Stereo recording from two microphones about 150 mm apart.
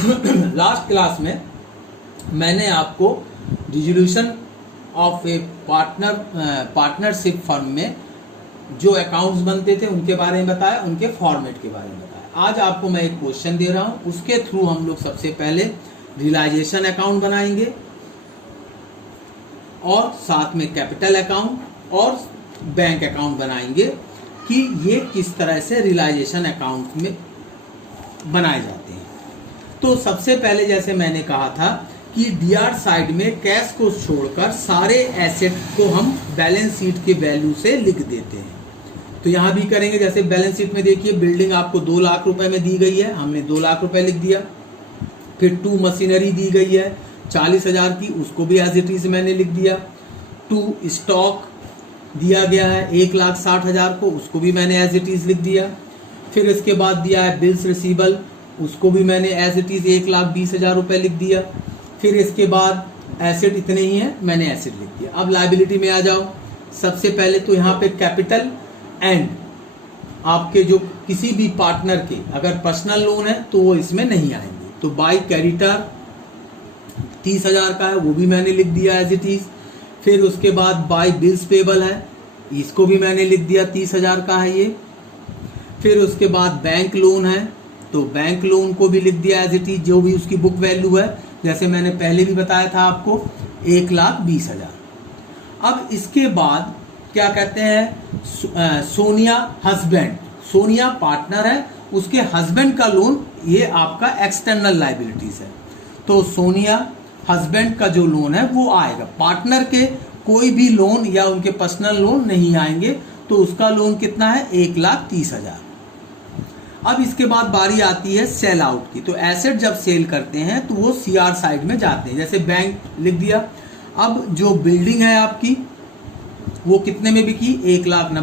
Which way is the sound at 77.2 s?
75° left (ahead or behind).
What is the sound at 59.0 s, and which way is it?
A man's voice, 65° left (ahead or behind).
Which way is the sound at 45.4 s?
80° left.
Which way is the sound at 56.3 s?
70° left (ahead or behind).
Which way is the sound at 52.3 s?
90° left.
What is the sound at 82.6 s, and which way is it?
A man's voice, 70° left (ahead or behind).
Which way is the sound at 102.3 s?
90° left.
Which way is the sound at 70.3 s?
70° left (ahead or behind).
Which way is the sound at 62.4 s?
65° left (ahead or behind).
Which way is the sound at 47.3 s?
85° left.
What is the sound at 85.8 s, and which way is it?
A man's voice, 75° left (ahead or behind).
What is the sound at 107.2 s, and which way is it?
A man's voice, 85° left.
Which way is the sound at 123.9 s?
90° left.